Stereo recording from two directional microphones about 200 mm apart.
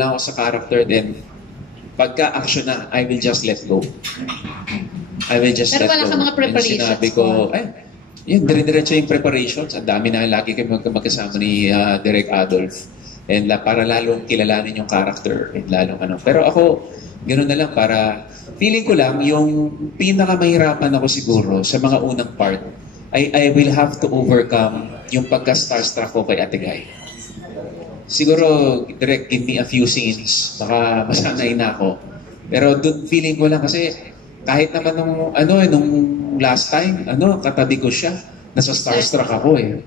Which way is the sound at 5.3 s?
45° left (ahead or behind).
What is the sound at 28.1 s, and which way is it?
A man's voice, 45° left (ahead or behind).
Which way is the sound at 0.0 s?
45° left (ahead or behind).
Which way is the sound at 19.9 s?
45° left (ahead or behind).